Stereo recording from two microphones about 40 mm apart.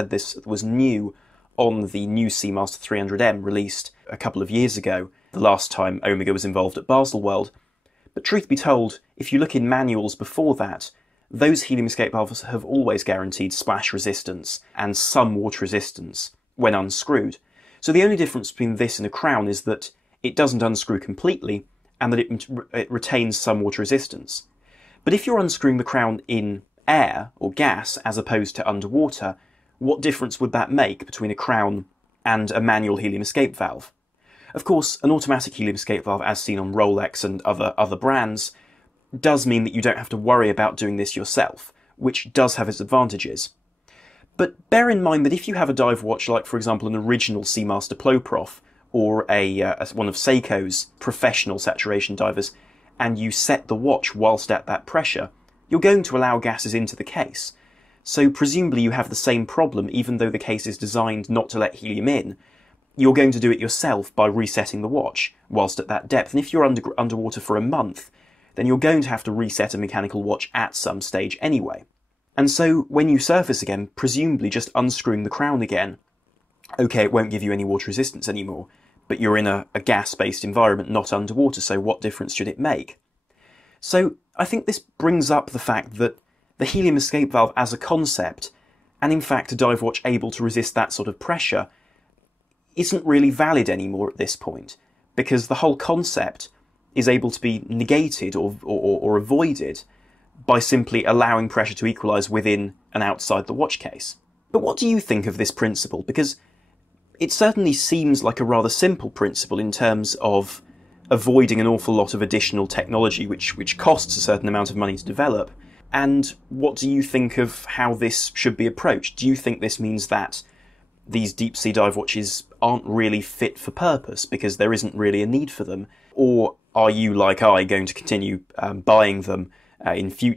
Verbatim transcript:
This was new on the new Seamaster three hundred M released a couple of years ago, the last time Omega was involved at Baselworld. But truth be told, if you look in manuals before that, those helium escape valves have always guaranteed splash resistance and some water resistance when unscrewed. So the only difference between this and a crown is that it doesn't unscrew completely and that it, it retains some water resistance. But if you're unscrewing the crown in air or gas as opposed to underwater, what difference would that make between a crown and a manual helium escape valve? Of course, an automatic helium escape valve, as seen on Rolex and other, other brands, does mean that you don't have to worry about doing this yourself, which does have its advantages. But bear in mind that if you have a dive watch like, for example, an original Seamaster Ploprof, or a, uh, one of Seiko's professional saturation divers, and you set the watch whilst at that pressure, you're going to allow gases into the case. So presumably you have the same problem, even though the case is designed not to let helium in. You're going to do it yourself by resetting the watch whilst at that depth. And if you're under, underwater for a month, then you're going to have to reset a mechanical watch at some stage anyway. And so when you surface again, presumably just unscrewing the crown again, okay, it won't give you any water resistance anymore, but you're in a, a gas-based environment, not underwater, so what difference should it make? So I think this brings up the fact that the helium escape valve as a concept, and in fact a dive watch able to resist that sort of pressure, isn't really valid anymore at this point, because the whole concept is able to be negated or, or, or avoided by simply allowing pressure to equalise within and outside the watch case. But what do you think of this principle? Because it certainly seems like a rather simple principle in terms of avoiding an awful lot of additional technology which, which costs a certain amount of money to develop. And what do you think of how this should be approached? Do you think this means that these deep-sea dive watches aren't really fit for purpose because there isn't really a need for them? Or are you, like I, going to continue um, buying them uh, in future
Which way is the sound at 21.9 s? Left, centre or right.
Centre.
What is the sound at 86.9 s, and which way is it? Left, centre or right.
Speech, centre.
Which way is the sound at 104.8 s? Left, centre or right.
Centre.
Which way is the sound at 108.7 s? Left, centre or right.
Centre.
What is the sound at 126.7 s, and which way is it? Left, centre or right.
Speech, left.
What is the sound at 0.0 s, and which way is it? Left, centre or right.
Speech, centre.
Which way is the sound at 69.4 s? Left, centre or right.
Left.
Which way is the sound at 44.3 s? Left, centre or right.
Centre.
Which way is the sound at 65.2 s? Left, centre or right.
Centre.